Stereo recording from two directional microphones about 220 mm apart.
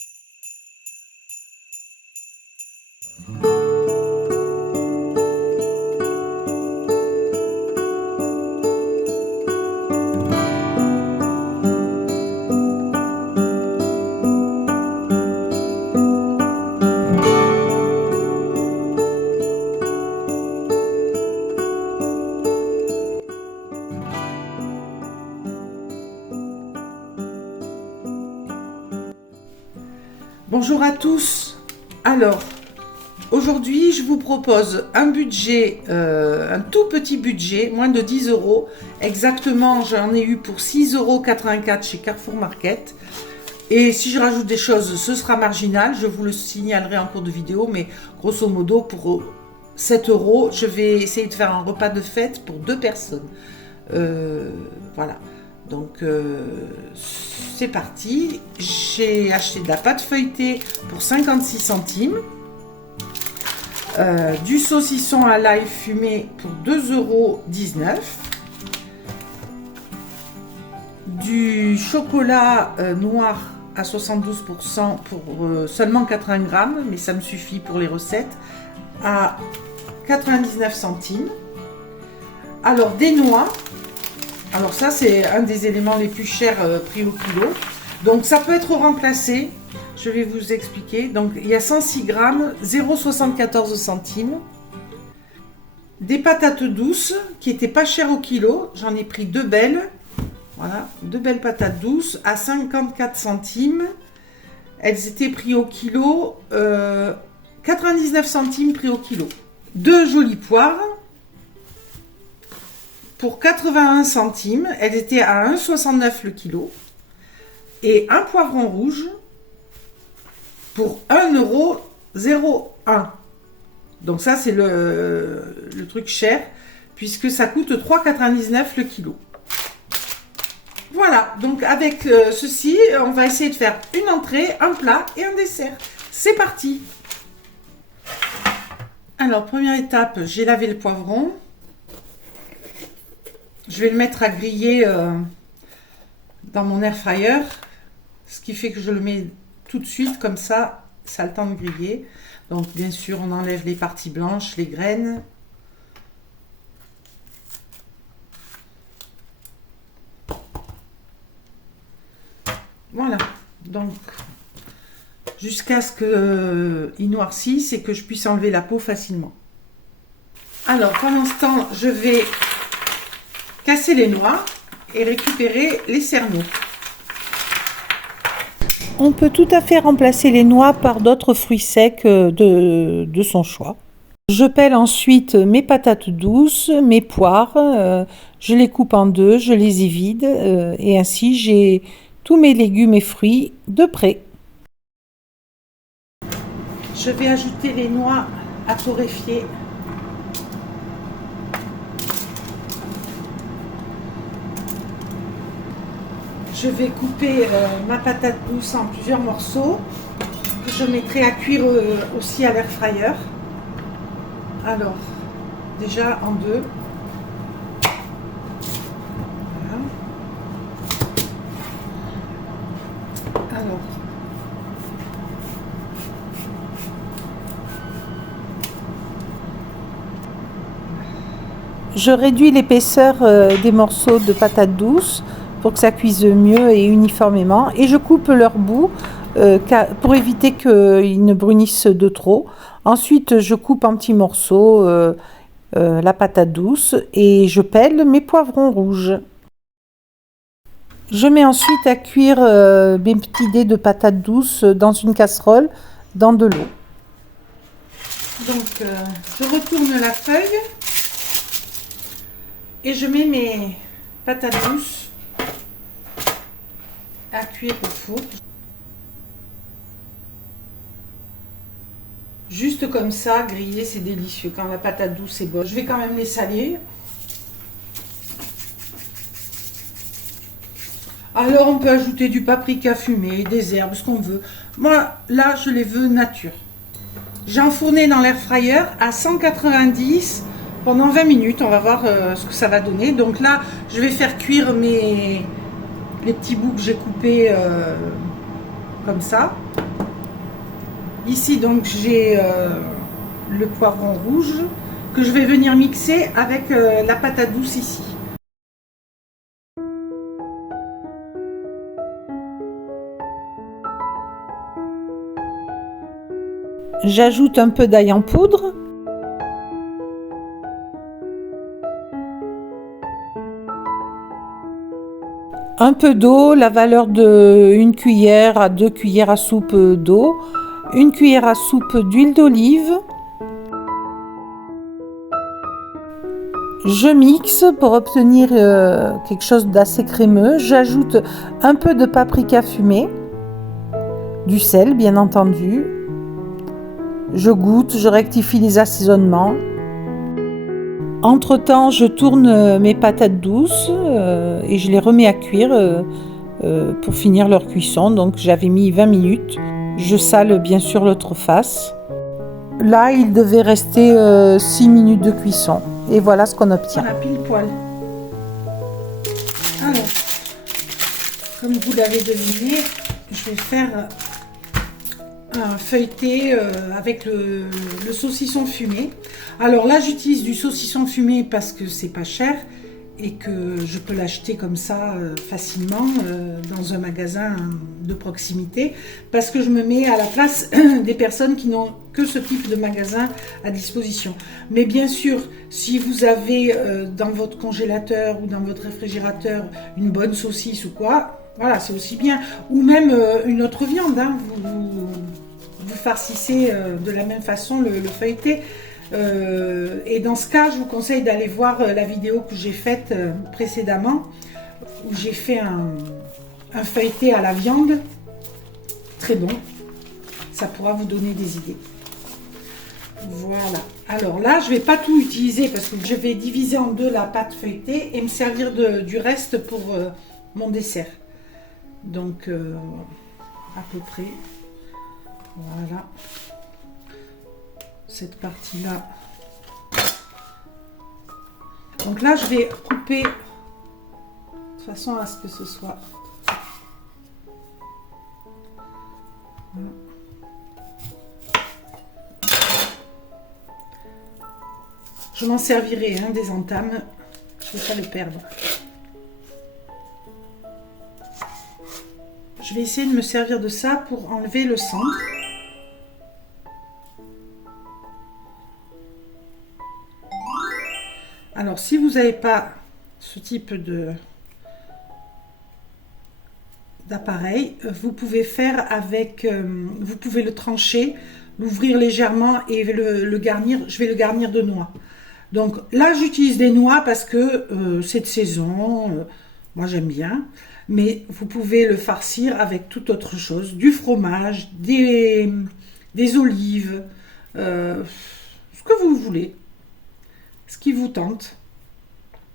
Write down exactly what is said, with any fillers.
Bonjour à tous. Alors, aujourd'hui, je vous propose un budget, euh, un tout petit budget, moins de dix euros. Exactement, j'en ai eu pour six euros quatre-vingt-quatre chez Carrefour Market. Et si je rajoute des choses, ce sera marginal. Je vous le signalerai en cours de vidéo, mais grosso modo, pour sept euros, je vais essayer de faire un repas de fête pour deux personnes. Euh, voilà. Donc, euh, c'est parti. J'ai acheté de la pâte feuilletée pour cinquante-six centimes. Euh, du saucisson à l'ail fumé pour deux euros dix-neuf. Du chocolat euh, noir à soixante-douze pour cent pour euh, seulement quatre-vingts grammes, mais ça me suffit pour les recettes, à quatre-vingt-dix-neuf centimes. Alors, des noix. Alors ça, c'est un des éléments les plus chers euh, pris au kilo. Donc ça peut être remplacé. Je vais vous expliquer. Donc il y a cent six grammes, zéro virgule soixante-quatorze centimes. Des patates douces qui n'étaient pas chères au kilo. J'en ai pris deux belles. Voilà, deux belles patates douces à cinquante-quatre centimes. Elles étaient prises au kilo, euh, quatre-vingt-dix-neuf centimes prix au kilo. Deux jolies poires. Pour quatre-vingt-un centimes, elles étaient à un virgule soixante-neuf le kilo. Et un poivron rouge pour un euro zéro un. Donc ça, c'est le, le truc cher, puisque ça coûte trois euros quatre-vingt-dix-neuf le kilo. Voilà, donc avec euh, ceci, on va essayer de faire une entrée, un plat et un dessert. C'est parti! Alors, première étape, j'ai lavé le poivron. Je vais le mettre à griller euh, dans mon air fryer, ce qui fait que je le mets tout de suite, comme ça, ça a le temps de griller. Donc bien sûr, on enlève les parties blanches, les graines. Voilà, donc jusqu'à ce qu'il euh, noircisse et que je puisse enlever la peau facilement. Alors pendant ce temps, je vais casser les noix et récupérer les cerneaux. On peut tout à fait remplacer les noix par d'autres fruits secs de, de son choix. Je pèle ensuite mes patates douces, mes poires, euh, je les coupe en deux, je les évide euh, et ainsi j'ai tous mes légumes et fruits de près. Je vais ajouter les noix à torréfier. Je vais couper euh, ma patate douce en plusieurs morceaux que je mettrai à cuire euh, aussi à l'air fryer. Alors, déjà en deux. Voilà. Alors, je réduis l'épaisseur euh, des morceaux de patates douces pour que ça cuise mieux et uniformément. Et je coupe leurs bouts euh, pour éviter qu'ils ne brunissent de trop. Ensuite, je coupe en petits morceaux euh, euh, la patate douce et je pèle mes poivrons rouges. Je mets ensuite à cuire euh, mes petits dés de patates douces dans une casserole, dans de l'eau. Donc, euh, je retourne la feuille et je mets mes patates douces à cuire au four. Juste comme ça, griller, c'est délicieux. Quand la patate douce est bonne. Je vais quand même les salir. Alors, on peut ajouter du paprika fumé, des herbes, ce qu'on veut. Moi, là, je les veux nature. J'ai enfourné dans l'air fryer à cent quatre-vingt-dix pendant vingt minutes. On va voir euh, ce que ça va donner. Donc là, je vais faire cuire mes les petits bouts que j'ai coupés euh, comme ça. Ici, donc, j'ai euh, le poivron rouge que je vais venir mixer avec euh, la patate douce ici. J'ajoute un peu d'ail en poudre. Un peu d'eau, la valeur de une cuillère à deux cuillères à soupe d'eau. Une cuillère à soupe d'huile d'olive. Je mixe pour obtenir euh, quelque chose d'assez crémeux. J'ajoute un peu de paprika fumé, du sel bien entendu. Je goûte, je rectifie les assaisonnements. Entre-temps, je tourne mes patates douces euh, et je les remets à cuire euh, euh, pour finir leur cuisson. Donc j'avais mis vingt minutes. Je sale bien sûr l'autre face. Là, il devait rester euh, six minutes de cuisson. Et voilà ce qu'on obtient. Voilà, pile poil. Alors, comme vous l'avez deviné, je vais faire un feuilleté euh, avec le, le saucisson fumé. Alors là, j'utilise du saucisson fumé parce que c'est pas cher et que je peux l'acheter comme ça euh, facilement euh, dans un magasin de proximité, parce que je me mets à la place des personnes qui n'ont que ce type de magasin à disposition. Mais bien sûr, si vous avez euh, dans votre congélateur ou dans votre réfrigérateur une bonne saucisse ou quoi, voilà, c'est aussi bien. Ou même euh, une autre viande, hein, vous, vous, vous farcissez euh, de la même façon le, le feuilleté. Euh, et dans ce cas, je vous conseille d'aller voir euh, la vidéo que j'ai faite euh, précédemment, où j'ai fait un, un feuilleté à la viande. Très bon. Ça pourra vous donner des idées. Voilà. Alors là, je ne vais pas tout utiliser parce que je vais diviser en deux la pâte feuilletée et me servir de, du reste pour euh, mon dessert. Donc, euh, à peu près. Voilà. Cette partie-là. Donc là, je vais couper de façon à ce que ce soit. Voilà. Je m'en servirai hein, des entames. Je ne vais pas les perdre. Je vais essayer de me servir de ça pour enlever le centre. Alors, si vous n'avez pas ce type de d'appareil, vous pouvez faire avec, euh, vous pouvez le trancher, l'ouvrir légèrement et le, le garnir. Je vais le garnir de noix. Donc là, j'utilise des noix parce que euh, c'est de saison. Euh, moi, j'aime bien. Mais vous pouvez le farcir avec toute autre chose, du fromage, des, des olives, euh, ce que vous voulez. Ce qui vous tente.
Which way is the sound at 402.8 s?
50° left (ahead or behind).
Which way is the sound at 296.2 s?
50° left (ahead or behind).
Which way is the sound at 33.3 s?
50° left (ahead or behind).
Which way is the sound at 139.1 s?
50° left (ahead or behind).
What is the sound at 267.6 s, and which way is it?
A man's voice, 45° left (ahead or behind).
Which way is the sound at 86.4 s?
50° left (ahead or behind).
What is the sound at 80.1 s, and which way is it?
Speech, 55° left (ahead or behind).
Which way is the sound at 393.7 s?
50° left (ahead or behind).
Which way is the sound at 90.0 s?
50° left (ahead or behind).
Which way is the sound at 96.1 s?
55° left (ahead or behind).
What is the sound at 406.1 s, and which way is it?
Speech, 50° left (ahead or behind).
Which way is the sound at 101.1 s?
55° left (ahead or behind).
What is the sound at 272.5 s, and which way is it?
A man's voice, 45° left (ahead or behind).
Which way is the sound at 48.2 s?
50° left (ahead or behind).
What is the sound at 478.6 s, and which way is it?
Speech, 50° left (ahead or behind).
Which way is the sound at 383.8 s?
50° left (ahead or behind).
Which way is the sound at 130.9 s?
55° left (ahead or behind).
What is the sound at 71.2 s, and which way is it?
Speech, 55° left (ahead or behind).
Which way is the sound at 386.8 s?
50° left (ahead or behind).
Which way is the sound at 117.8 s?
55° left (ahead or behind).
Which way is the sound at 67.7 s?
55° left (ahead or behind).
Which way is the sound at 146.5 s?
50° left (ahead or behind).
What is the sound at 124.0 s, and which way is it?
A woman's voice, 55° left (ahead or behind).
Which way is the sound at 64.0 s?
55° left (ahead or behind).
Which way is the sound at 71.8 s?
45° left (ahead or behind).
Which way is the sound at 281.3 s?
45° left (ahead or behind).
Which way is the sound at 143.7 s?
50° left (ahead or behind).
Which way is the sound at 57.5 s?
50° left (ahead or behind).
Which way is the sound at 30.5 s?
55° left (ahead or behind).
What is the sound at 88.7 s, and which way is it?
Speech, 60° left (ahead or behind).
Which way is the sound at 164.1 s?
45° left (ahead or behind).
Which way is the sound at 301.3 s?
50° left (ahead or behind).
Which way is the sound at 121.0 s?
55° left (ahead or behind).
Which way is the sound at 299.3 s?
55° left (ahead or behind).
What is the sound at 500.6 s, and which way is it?
Speech, 45° left (ahead or behind).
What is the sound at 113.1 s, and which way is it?
Speech, 50° left (ahead or behind).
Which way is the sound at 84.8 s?
55° left (ahead or behind).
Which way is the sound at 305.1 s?
55° left (ahead or behind).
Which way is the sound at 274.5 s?
45° left (ahead or behind).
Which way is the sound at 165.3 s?
55° left (ahead or behind).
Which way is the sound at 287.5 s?
55° left (ahead or behind).